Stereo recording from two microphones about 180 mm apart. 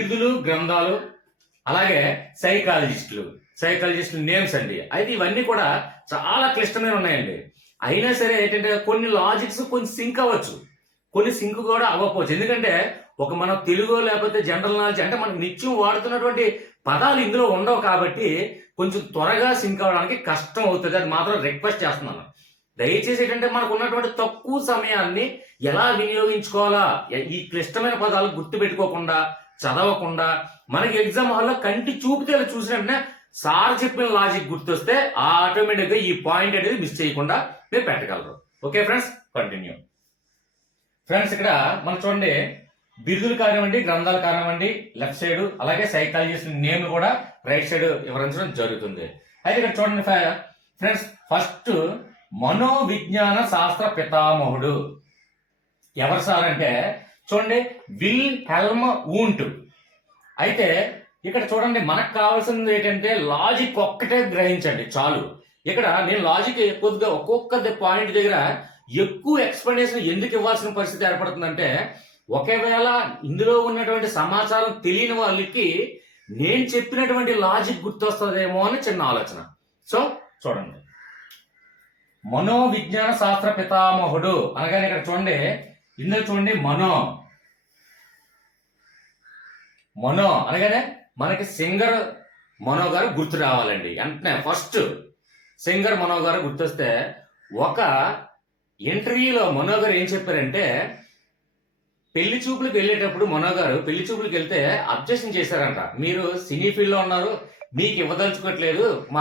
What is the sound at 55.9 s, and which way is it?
Speech, 15° left (ahead or behind).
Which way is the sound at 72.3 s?
20° left (ahead or behind).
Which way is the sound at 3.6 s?
15° left (ahead or behind).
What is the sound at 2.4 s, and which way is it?
Speech, 15° left (ahead or behind).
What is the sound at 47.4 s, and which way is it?
Speech, 15° left (ahead or behind).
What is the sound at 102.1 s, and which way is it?
A man's voice, 20° left (ahead or behind).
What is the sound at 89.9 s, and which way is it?
A man's voice, 25° left (ahead or behind).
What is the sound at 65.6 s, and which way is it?
Speech, 20° left (ahead or behind).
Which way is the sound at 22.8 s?
15° left (ahead or behind).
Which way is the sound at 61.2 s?
20° left (ahead or behind).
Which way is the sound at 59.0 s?
5° left (ahead or behind).